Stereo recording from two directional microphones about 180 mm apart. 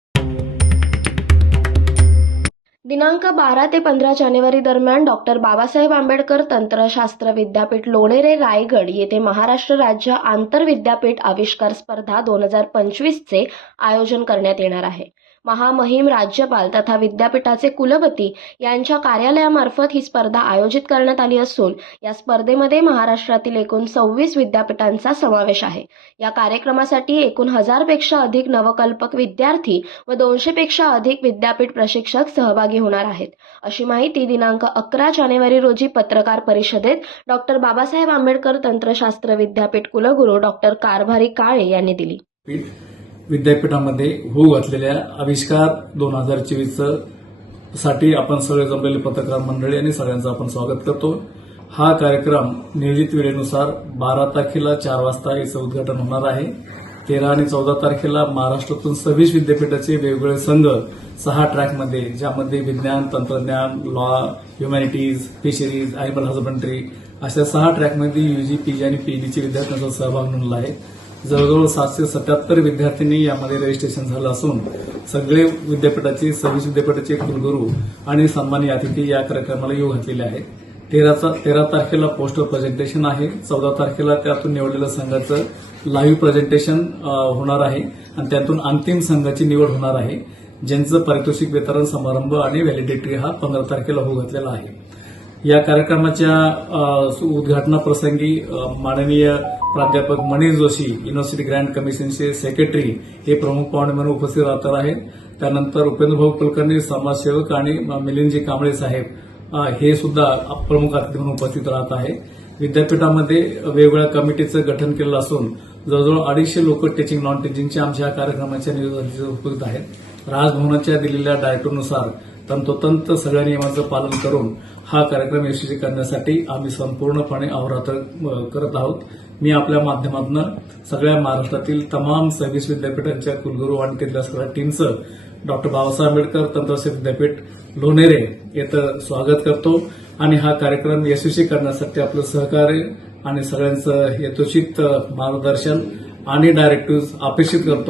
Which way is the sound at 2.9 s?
55° right (ahead or behind).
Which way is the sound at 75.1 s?
Centre (ahead or behind).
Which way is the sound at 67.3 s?
Centre (ahead or behind).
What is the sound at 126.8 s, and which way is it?
Speech, centre (ahead or behind).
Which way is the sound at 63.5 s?
Centre (ahead or behind).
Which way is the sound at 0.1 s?
Centre (ahead or behind).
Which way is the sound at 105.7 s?
Centre (ahead or behind).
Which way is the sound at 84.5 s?
Centre (ahead or behind).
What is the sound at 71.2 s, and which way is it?
Speech, centre (ahead or behind).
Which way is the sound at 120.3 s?
Centre (ahead or behind).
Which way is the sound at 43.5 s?
Centre (ahead or behind).